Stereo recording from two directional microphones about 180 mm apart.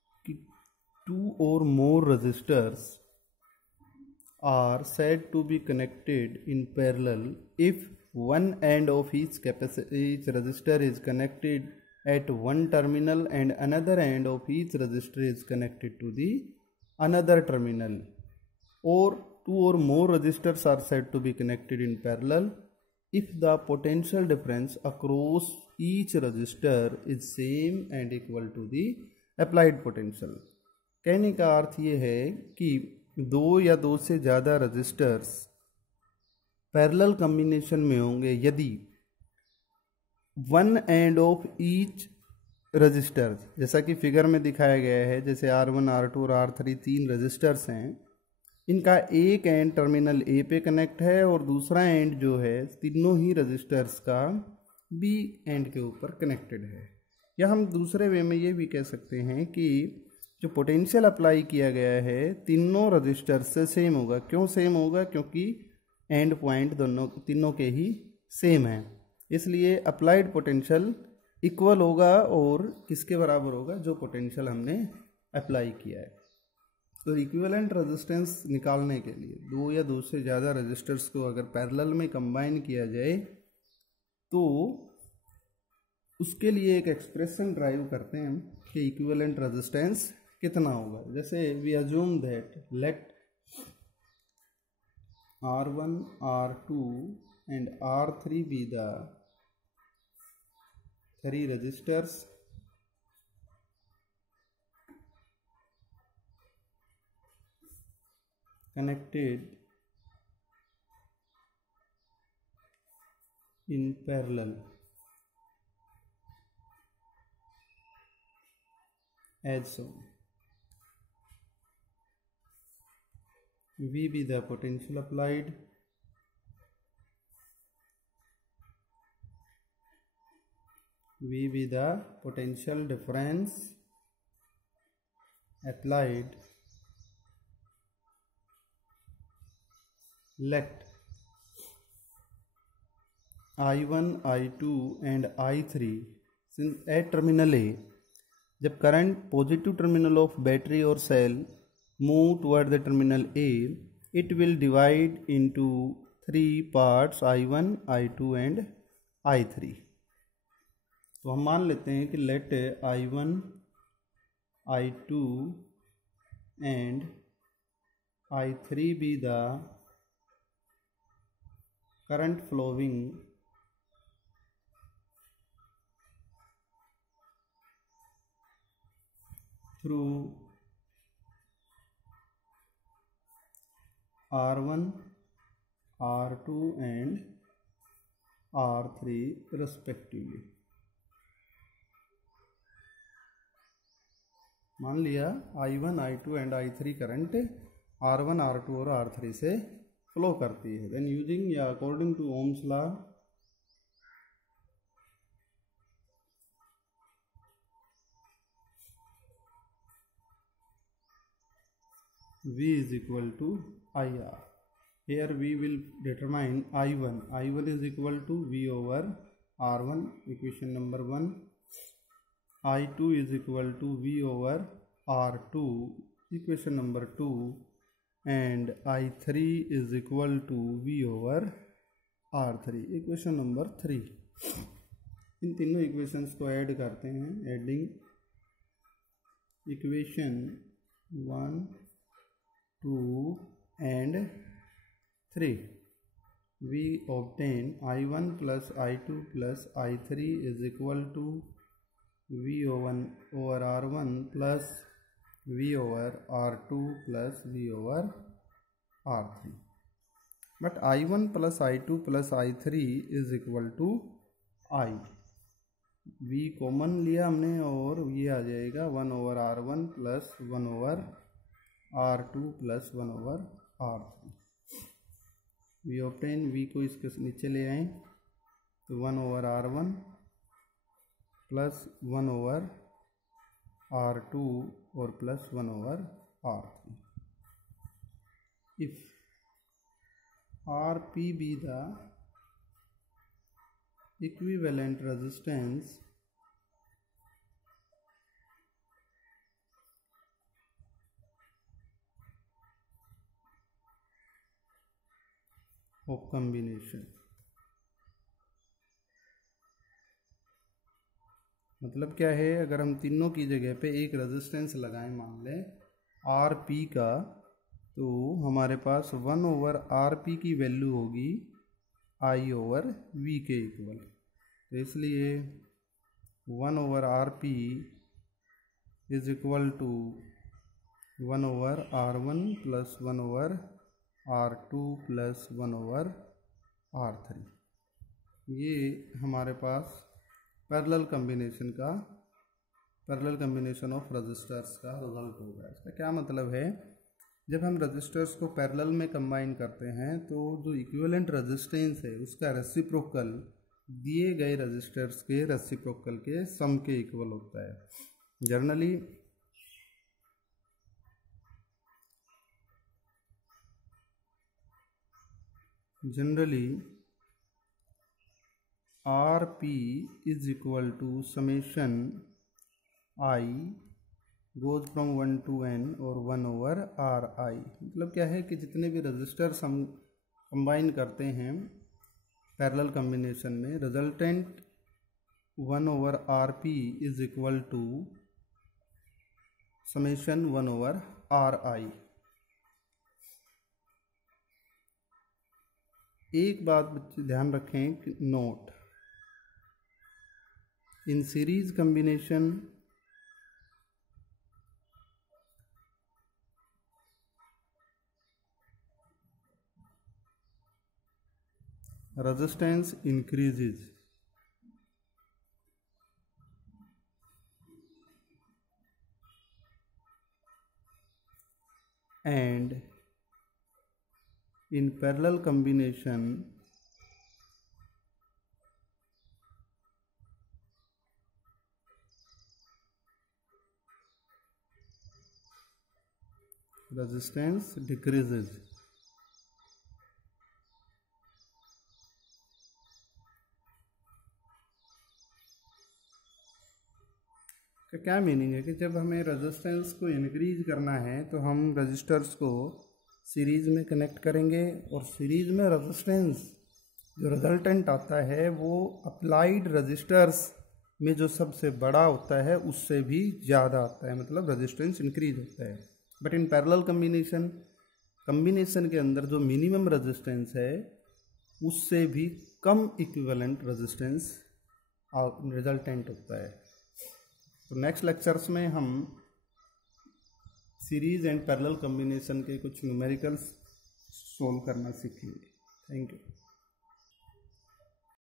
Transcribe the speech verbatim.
कि two or more resistors are said to be connected in parallel if one end of each each resistor is connected at one terminal and another end of each resistor is connected to the another terminal, or two or more resistors are said to be connected in parallel if the potential difference across each resistor is same and equal to the applied potential। कहने का अर्थ ये है कि दो या दो से ज़्यादा रजिस्टर्स पैरेलल कॉम्बिनेशन में होंगे यदि one end of each resistor, जैसा कि फिगर में दिखाया गया है, जैसे आर वन आर टू और आर थ्री तीन रजिस्टर्स हैं, इनका एक एंड टर्मिनल ए पे कनेक्ट है और दूसरा एंड जो है तीनों ही रजिस्टर्स का बी एंड के ऊपर कनेक्टेड है। या हम दूसरे वे में ये भी कह सकते हैं कि जो पोटेंशियल अप्लाई किया गया है तीनों रजिस्टर से सेम होगा। क्यों सेम होगा? क्योंकि एंड पॉइंट दोनों तीनों के ही सेम हैं, इसलिए अप्लाइड पोटेंशियल इक्वल होगा और किसके बराबर होगा? जो पोटेंशियल हमने अप्लाई किया है। तो इक्विवेलेंट रेजिस्टेंस निकालने के लिए दो या दो से ज़्यादा रजिस्टर्स को अगर पैरेलल में कंबाइन किया जाए तो उसके लिए एक एक्सप्रेशन ड्राइव करते हैं कि इक्विवेलेंट रेजिस्टेंस कितना होगा। जैसे we assume that let are one are to and are three be the three resistors connected in parallel as shown. V be the potential applied, V be the potential difference applied, let I one, I two and I three since at terminal A, जब current positive terminal of battery और cell move toward the terminal A, it will divide into three parts I one, I two and I three। तो हम मान लेते हैं कि late I one, I to and I three be the current flowing through are one, are to and are three respectively. मान लिया I one, I to and I three current are one, are to और are three से flow करती है। Then using या according to Ohm's law V is equal to I R. Here we will determine I one. I one is equal to V over R one, equation number one. I two is equal to V over R two, equation number two, and I three is equal to V over R three, equation number three. इन तीनों equations को add करते हैं। Adding equation one, to and three, we obtain I one plus I two plus I three is equal to V O one over R one plus V over R two plus V over R three. But I one plus I two plus I three is equal to I. V common लिया हमने और ये आ जाएगा one over are one plus one over are two plus one over are three. We obtain V को इसके नीचे ले आए तो one over are one plus one over are to और plus one over are three. If R P be the equivalent resistance of combination, मतलब क्या है, अगर हम तीनों की जगह पे एक रेजिस्टेंस लगाएं मान लें आर पी का, तो हमारे पास वन ओवर आर पी की वैल्यू होगी आई ओवर वी के इक्वल. तो इसलिए one over R P is equal to one over are one plus one over are two plus one over are three. ये हमारे पास पैरेलल कम्बिनेशन का parallel combination of registers का result होगा. इसका क्या मतलब है, जब हम रजिस्टर्स को पैरेलल में कंबाइन करते हैं तो जो इक्विवेलेंट रेजिस्टेंस है उसका रेसिप्रोकल दिए गए रजिस्टर्स के रेसिप्रोकल के सम के इक्वल होता है. Generally generally R P is equal to summation I goes from one two N और वन ओवर आर आई. मतलब क्या है कि जितने भी रजिस्टर्स हम कंबाइन करते हैं पैरेलल कम्बिनेशन में, resultant one over R P is equal to summation one over are आई. एक बात बच्चे ध्यान रखें कि note in series combination resistance increases and in parallel combination resistance decreases. का क्या मीनिंग है कि जब हमें रेजिस्टेंस को इंक्रीज करना है तो हम रजिस्टर्स को सीरीज़ में कनेक्ट करेंगे और सीरीज़ में रेजिस्टेंस जो रिजल्टेंट आता है वो अप्लाइड रजिस्टर्स में जो सबसे बड़ा होता है उससे भी ज़्यादा आता है, मतलब रेजिस्टेंस इंक्रीज होता है. But in parallel combination combination के अंदर जो मिनिमम रेजिस्टेंस है उससे भी कम इक्विवेलेंट रेजिस्टेंस रिजल्टेंट होता है. तो नेक्स्ट लेक्चर्स में हम सीरीज एंड पैरेलल कम्बिनेशन के कुछ न्यूमेरिकल्स सोल्व करना सीखेंगे. Thank you.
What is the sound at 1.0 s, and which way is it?
Speech, 45° left (ahead or behind).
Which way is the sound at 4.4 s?
45° left (ahead or behind).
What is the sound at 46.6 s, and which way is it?
A man's voice, 55° left (ahead or behind).